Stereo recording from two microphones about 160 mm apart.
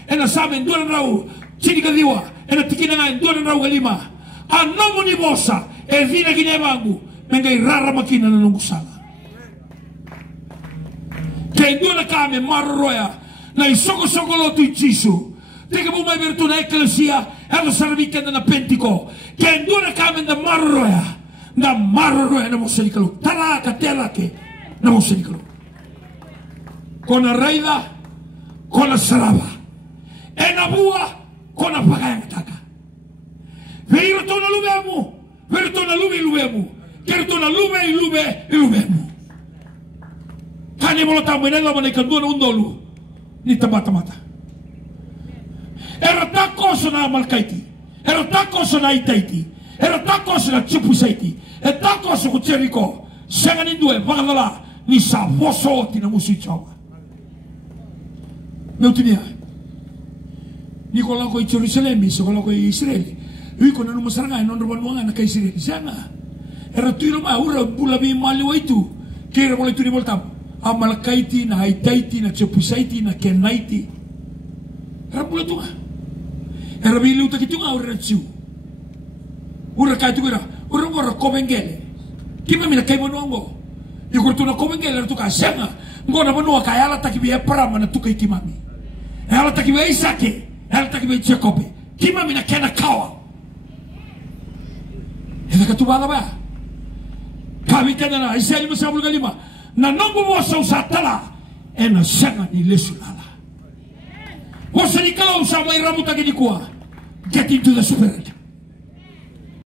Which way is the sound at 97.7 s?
35° right (ahead or behind).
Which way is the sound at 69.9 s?
30° right (ahead or behind).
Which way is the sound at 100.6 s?
35° right (ahead or behind).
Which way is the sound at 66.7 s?
30° right (ahead or behind).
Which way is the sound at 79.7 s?
35° right (ahead or behind).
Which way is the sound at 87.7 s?
35° right (ahead or behind).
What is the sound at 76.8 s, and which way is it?
A man's voice, 30° right (ahead or behind).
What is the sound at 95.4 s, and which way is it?
A man's voice, 35° right (ahead or behind).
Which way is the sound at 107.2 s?
35° right (ahead or behind).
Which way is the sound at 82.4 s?
35° right (ahead or behind).